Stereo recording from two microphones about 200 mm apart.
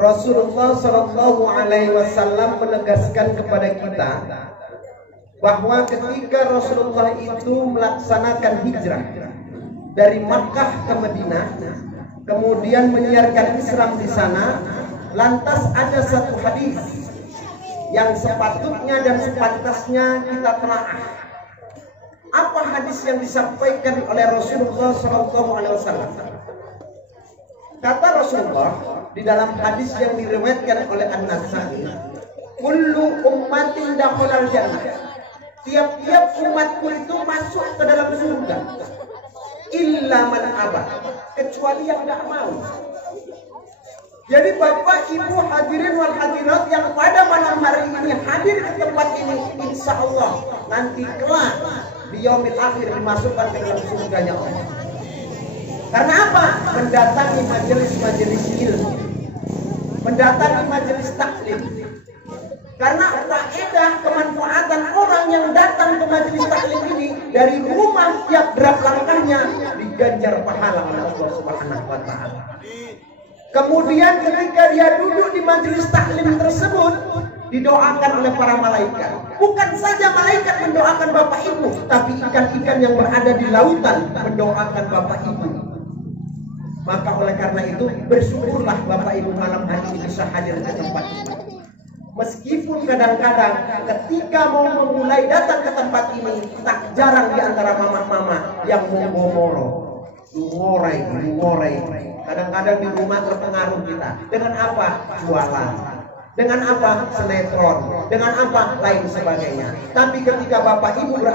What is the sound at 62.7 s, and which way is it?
A woman's voice, 55° left (ahead or behind).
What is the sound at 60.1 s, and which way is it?
Speech, 55° left (ahead or behind).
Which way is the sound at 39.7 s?
55° left (ahead or behind).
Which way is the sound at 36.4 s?
55° left (ahead or behind).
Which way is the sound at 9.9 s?
55° left (ahead or behind).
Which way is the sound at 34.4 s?
25° left (ahead or behind).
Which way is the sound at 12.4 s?
55° left (ahead or behind).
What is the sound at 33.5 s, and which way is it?
A woman's voice, 55° left (ahead or behind).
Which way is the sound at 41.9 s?
55° left (ahead or behind).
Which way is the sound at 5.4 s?
55° left (ahead or behind).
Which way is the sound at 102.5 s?
55° left (ahead or behind).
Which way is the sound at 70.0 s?
50° left (ahead or behind).